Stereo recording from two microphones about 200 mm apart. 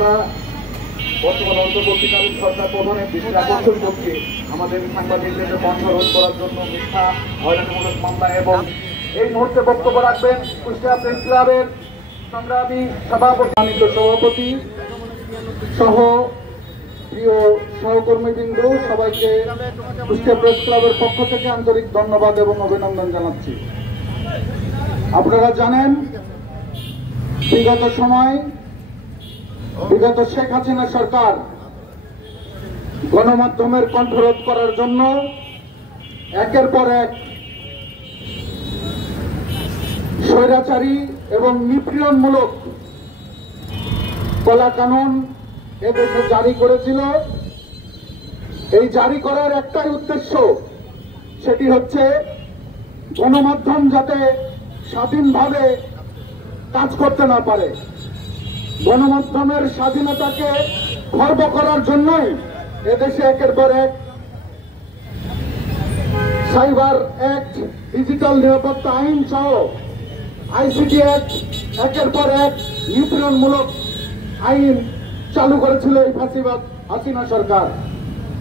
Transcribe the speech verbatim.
বর্তমান অন্তর্বর্তীকালীন সরকার প্রধানের দৃষ্টি আকর্ষণ করছে আমাদের সাংবাদিকদের কণ্ঠ রোধ করার জন্য মিথ্যা হয়রানিমূলক মামলা। এবং এই মুহূর্তে বক্তব্য রাখবেন কুষ্টিয়া প্রেস ক্লাবের সংগ্রামী সভাপতি সভাপতি সহ প্রিয় সহকর্মীবৃন্দ, সবাইকে কুষ্টিয়া প্রেস ক্লাবের পক্ষ থেকে আন্তরিক ধন্যবাদ এবং অভিনন্দন জানাচ্ছি। আপনারা জানেন বিগত সময় বিগত শেখ হাসিনা সরকার গণমাধ্যমের কণ্ঠরোধ করার জন্য একের পর এক স্বৈরাচারী এবং নিপীড়নমূলক কলা কানুন এদেশে জারি করেছিল। এই জারি করার একটাই উদ্দেশ্য, সেটি হচ্ছে গণমাধ্যম যাতে স্বাধীনভাবে কাজ করতে না পারে। গণমাধ্যমের স্বাধীনতাকে খর্ব করার জন্যই এদেশে একের পর এক সাইবার অ্যাক্ট, ডিজিটাল নিরাপত্তা আইন সহ আইসিটি অ্যাক্ট, একের পর এক নিপীড়নমূলক আইন চালু করেছিল এই ফাঁসিবাদ হাসিনা সরকার।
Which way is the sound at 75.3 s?
25° right (ahead or behind).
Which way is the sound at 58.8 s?
30° right (ahead or behind).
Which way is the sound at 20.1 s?
30° right (ahead or behind).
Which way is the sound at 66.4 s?
30° right (ahead or behind).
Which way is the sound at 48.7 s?
30° right (ahead or behind).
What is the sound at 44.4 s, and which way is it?
Speech, 30° right (ahead or behind).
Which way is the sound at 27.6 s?
35° right (ahead or behind).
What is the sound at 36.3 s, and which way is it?
Speech, 35° right (ahead or behind).